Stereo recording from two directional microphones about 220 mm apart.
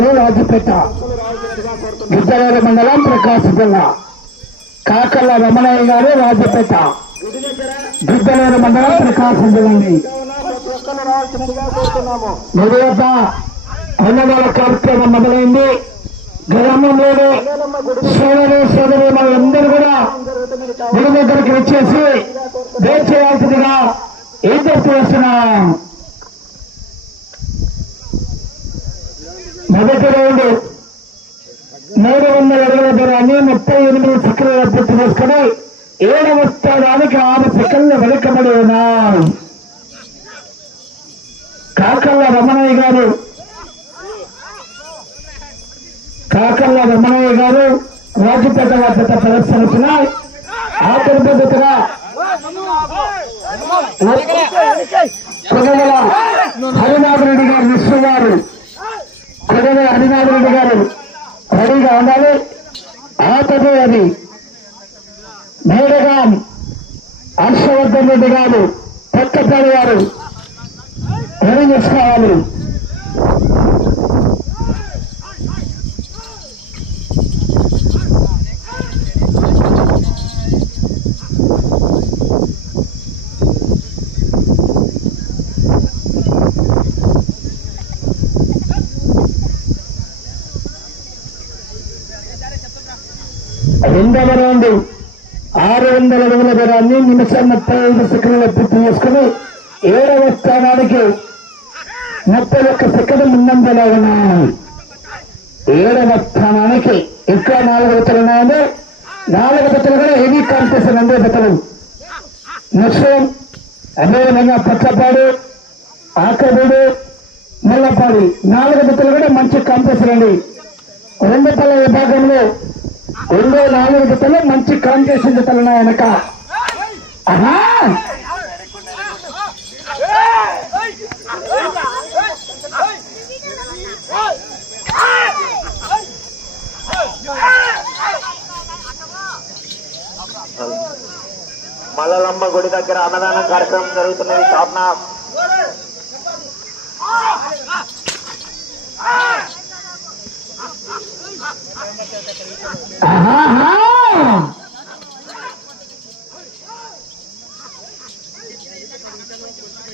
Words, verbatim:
రాజపేట విద్యాలయ మండలం ప్రకాశం జిల్లా కాకర్ల రమణయ్య గారు రాజపేట విద్యాలయ మండలం ప్రకాశం జిల్లాని నిర్వహణ అన్నదాన కార్యక్రమం మొదలైంది. గ్రామంలోని సోదరి సోదరి మనందరూ కూడా గుడి దగ్గరికి వచ్చేసి వేట్ చేయాల్సిందిగా ఏం చేస్తున్నాం. మొదటి రౌండ్ మూడు వందల అరవై దూరాన్ని ముప్పై ఎనిమిది సెకండ్ల పూర్తి చేసుకుని ఏడవ స్థానానికి ఆరు సెకండ్లు వెనుకబడి ఉన్నాయి. కాకర్ల రమణయ్య గారు కాకర్ల రమణయ్య గారు రాజపేట వద్ద ప్రదర్శనిస్తున్నాయి. ఆ తరబడిగా కొడవల హరినాథ్ రెడ్డి గారు విశ్వ గారు కొడవల హరినాథ్ రెడ్డి గారు రెడీగా ఉండాలి. ఆ తదుపరి మేడగా హర్షవర్ధన్ రెడ్డి గారు కొత్తపల్లి గారు రెడీ చేసుకోవాలి. రెండవ రౌండ్ ఆరు వందల అడుగుల దూరాన్ని నిమిషం ముప్పై ఐదు సెకండ్ల పూర్తి చేసుకుని ఏడవ స్థానానికి ముప్పై ఒక్క సెకండ్ ముందంజలో ఉన్నాయి. ఏడవ స్థానానికి ఇంకా నాలుగు జతలు ఉన్నాయండి. నాలుగు జతలు కూడా హెవీ కాంపిటీషన్ అందే జతలు. ముస్లిం అదేవిధంగా పచ్చపాడు ఆకబూడు ముల్లపాడి నాలుగు జతలు కూడా మంచి కాంపిటీషన్ అండి. రెండు పల్ల విభాగంలో రెండో నాలుగు జతలు మంచి కాంపిటీషన్ జతలు ఉన్నాయి వెనక. ఆహా మల్లలమ్మ గుడి దగ్గర అన్నదానం కార్యక్రమం జరుగుతున్నది. కావున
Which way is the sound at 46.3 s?
35° right (ahead or behind).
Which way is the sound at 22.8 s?
35° right (ahead or behind).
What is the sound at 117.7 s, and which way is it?
A man's voice, 40° left (ahead or behind).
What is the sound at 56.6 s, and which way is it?
A man's voice, 20° left (ahead or behind).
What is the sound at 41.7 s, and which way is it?
Speech, 35° right (ahead or behind).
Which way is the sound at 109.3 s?
40° left (ahead or behind).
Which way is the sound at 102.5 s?
40° left (ahead or behind).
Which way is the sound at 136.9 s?
5° right (ahead or behind).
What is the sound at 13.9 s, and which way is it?
A man's voice, 30° right (ahead or behind).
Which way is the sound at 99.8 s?
40° left (ahead or behind).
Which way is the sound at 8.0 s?
50° left (ahead or behind).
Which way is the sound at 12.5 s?
20° right (ahead or behind).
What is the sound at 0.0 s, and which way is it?
A man's voice, 40° left (ahead or behind).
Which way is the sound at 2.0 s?
45° left (ahead or behind).